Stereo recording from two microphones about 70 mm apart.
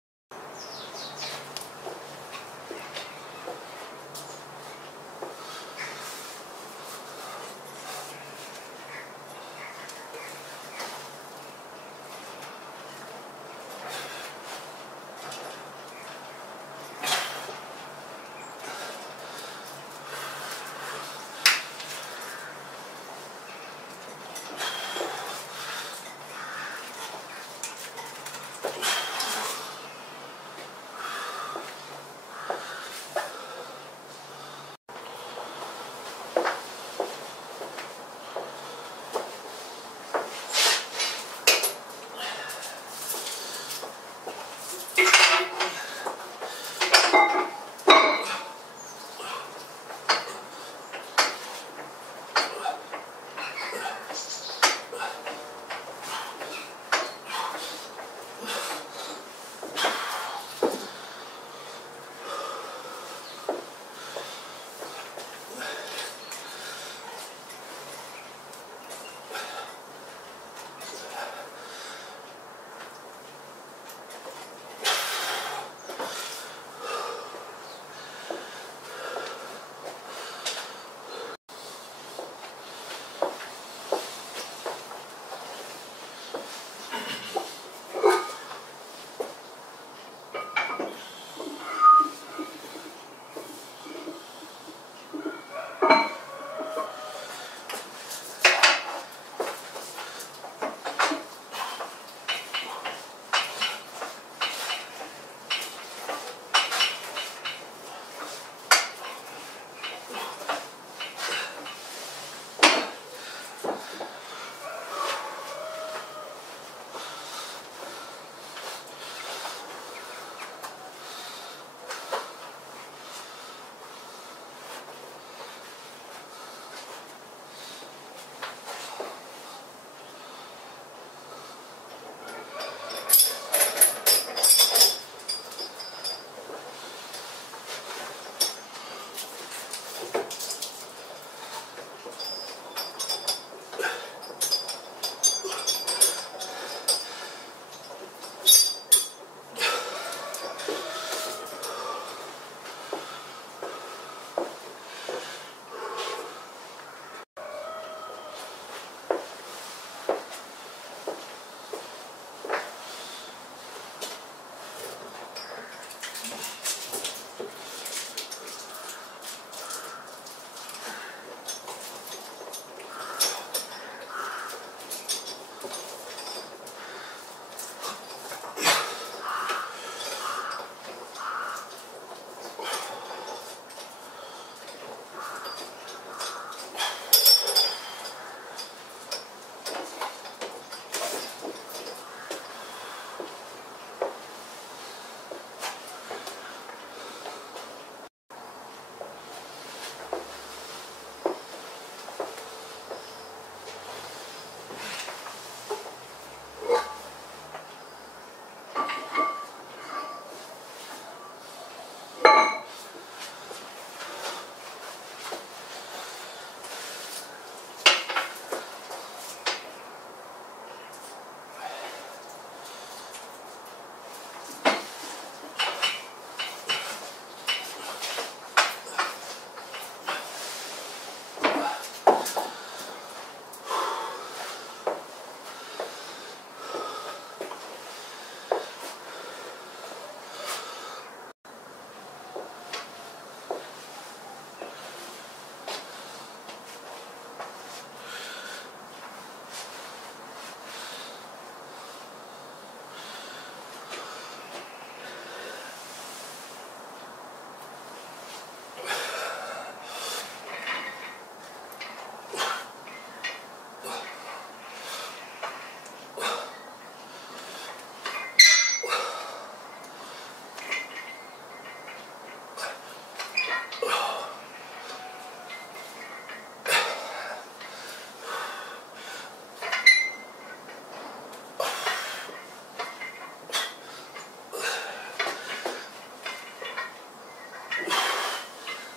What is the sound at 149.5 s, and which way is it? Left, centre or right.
Printer, centre.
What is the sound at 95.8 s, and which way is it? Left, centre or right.
Dishes, centre.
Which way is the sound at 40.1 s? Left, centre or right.
Centre.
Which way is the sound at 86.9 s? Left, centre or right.
Centre.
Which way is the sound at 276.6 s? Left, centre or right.
Centre.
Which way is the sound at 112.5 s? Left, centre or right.
Centre.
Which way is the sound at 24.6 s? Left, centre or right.
Centre.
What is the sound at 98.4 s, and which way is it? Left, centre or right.
Dishes, centre.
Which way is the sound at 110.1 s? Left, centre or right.
Centre.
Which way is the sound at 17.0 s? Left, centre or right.
Centre.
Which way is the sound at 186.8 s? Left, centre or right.
Centre.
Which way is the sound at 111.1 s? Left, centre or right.
Centre.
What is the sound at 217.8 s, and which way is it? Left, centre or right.
Dishes, centre.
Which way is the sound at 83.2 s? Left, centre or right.
Centre.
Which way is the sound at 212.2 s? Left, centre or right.
Centre.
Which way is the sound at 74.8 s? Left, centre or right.
Centre.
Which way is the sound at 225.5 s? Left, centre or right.
Centre.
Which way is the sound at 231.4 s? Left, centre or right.
Centre.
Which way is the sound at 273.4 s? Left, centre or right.
Centre.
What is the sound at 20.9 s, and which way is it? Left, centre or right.
Finger snapping, centre.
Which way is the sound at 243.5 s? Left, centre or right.
Left.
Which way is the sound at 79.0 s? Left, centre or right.
Centre.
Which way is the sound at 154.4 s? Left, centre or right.
Centre.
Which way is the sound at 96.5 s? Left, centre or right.
Centre.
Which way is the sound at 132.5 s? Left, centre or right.
Centre.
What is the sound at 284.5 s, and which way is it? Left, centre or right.
Dishes, centre.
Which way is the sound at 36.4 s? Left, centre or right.
Centre.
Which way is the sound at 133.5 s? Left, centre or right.
Centre.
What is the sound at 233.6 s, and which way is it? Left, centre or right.
Wood, centre.